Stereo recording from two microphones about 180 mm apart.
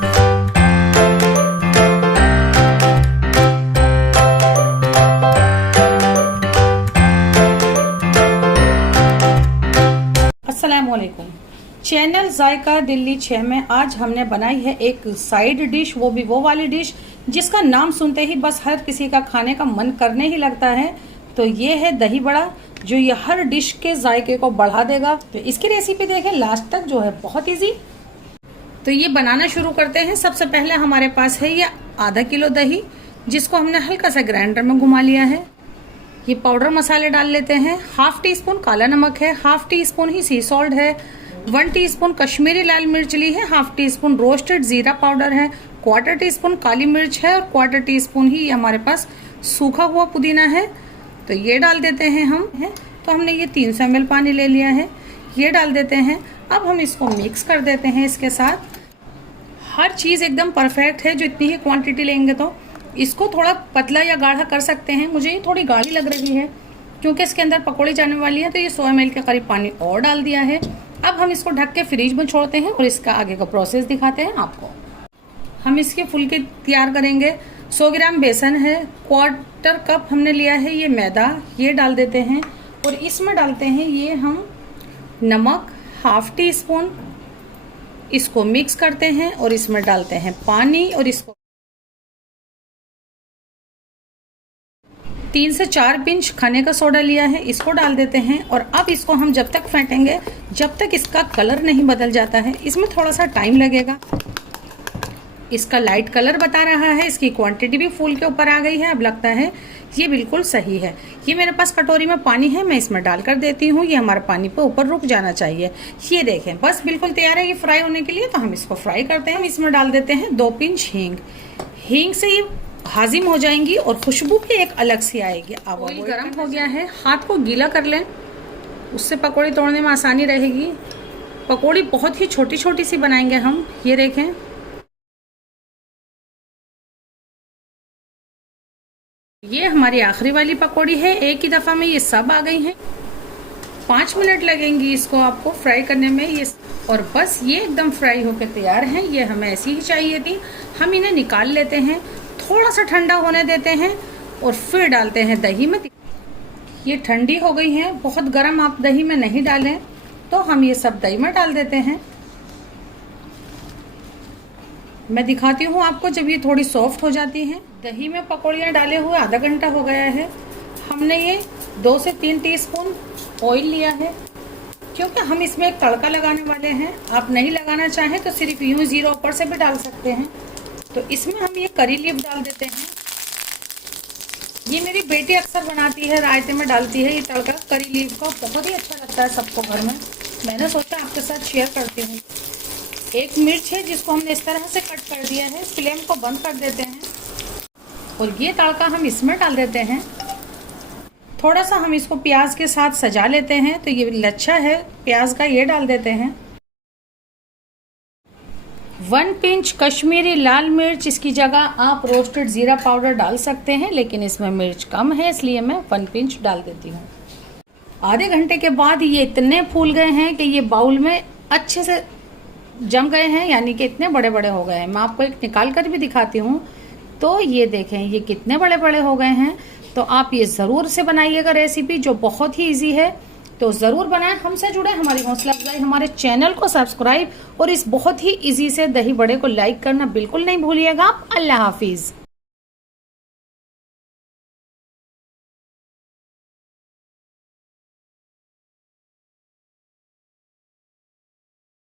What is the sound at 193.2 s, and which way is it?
A woman's voice, 50° right (ahead or behind).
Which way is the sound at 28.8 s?
60° right (ahead or behind).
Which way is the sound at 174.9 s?
60° right (ahead or behind).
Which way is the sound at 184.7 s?
55° right (ahead or behind).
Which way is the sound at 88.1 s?
55° right (ahead or behind).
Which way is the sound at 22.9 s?
35° right (ahead or behind).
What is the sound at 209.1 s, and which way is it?
A woman's voice, 40° right (ahead or behind).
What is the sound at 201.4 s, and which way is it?
A woman's voice, 50° right (ahead or behind).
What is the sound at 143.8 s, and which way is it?
Speech, 60° right (ahead or behind).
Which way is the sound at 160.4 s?
60° right (ahead or behind).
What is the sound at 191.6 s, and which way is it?
A woman's voice, 50° right (ahead or behind).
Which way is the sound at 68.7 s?
50° right (ahead or behind).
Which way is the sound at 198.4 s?
50° right (ahead or behind).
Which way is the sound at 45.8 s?
55° right (ahead or behind).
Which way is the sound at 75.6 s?
60° right (ahead or behind).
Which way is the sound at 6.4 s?
Centre (ahead or behind).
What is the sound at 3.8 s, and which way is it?
Music, centre (ahead or behind).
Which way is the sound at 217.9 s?
50° right (ahead or behind).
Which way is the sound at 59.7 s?
55° right (ahead or behind).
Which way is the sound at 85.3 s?
55° right (ahead or behind).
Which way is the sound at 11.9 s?
45° right (ahead or behind).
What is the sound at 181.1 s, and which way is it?
A woman's voice, 55° right (ahead or behind).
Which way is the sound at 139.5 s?
60° right (ahead or behind).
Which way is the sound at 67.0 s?
55° right (ahead or behind).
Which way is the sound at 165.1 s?
55° right (ahead or behind).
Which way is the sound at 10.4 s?
45° right (ahead or behind).